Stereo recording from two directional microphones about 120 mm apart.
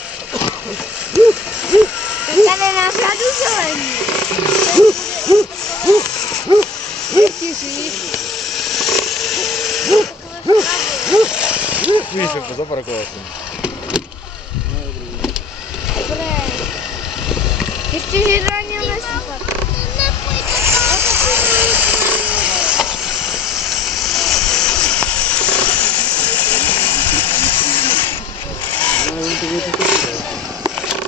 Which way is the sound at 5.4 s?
5° left (ahead or behind).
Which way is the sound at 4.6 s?
5° left (ahead or behind).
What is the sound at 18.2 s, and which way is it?
Speech, 25° right (ahead or behind).